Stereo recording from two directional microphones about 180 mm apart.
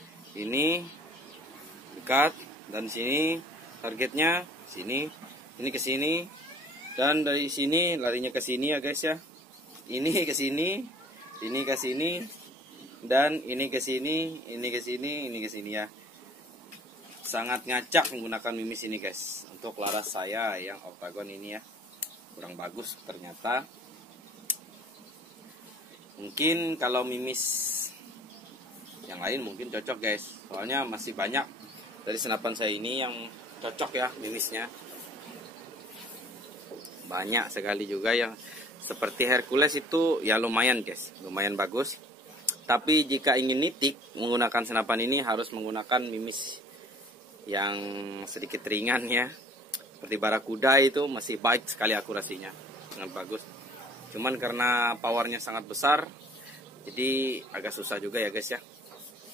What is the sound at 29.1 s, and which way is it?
Speech, 15° right (ahead or behind).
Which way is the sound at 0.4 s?
15° right (ahead or behind).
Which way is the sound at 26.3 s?
15° right (ahead or behind).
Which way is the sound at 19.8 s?
30° right (ahead or behind).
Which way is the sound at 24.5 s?
10° right (ahead or behind).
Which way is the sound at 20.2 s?
15° right (ahead or behind).